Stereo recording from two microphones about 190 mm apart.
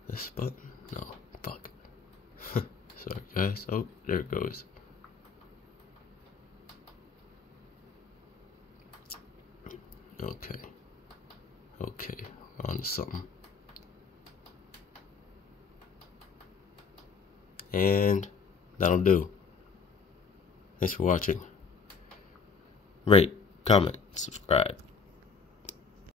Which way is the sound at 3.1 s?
50° left (ahead or behind).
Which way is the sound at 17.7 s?
50° left (ahead or behind).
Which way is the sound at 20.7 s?
45° left (ahead or behind).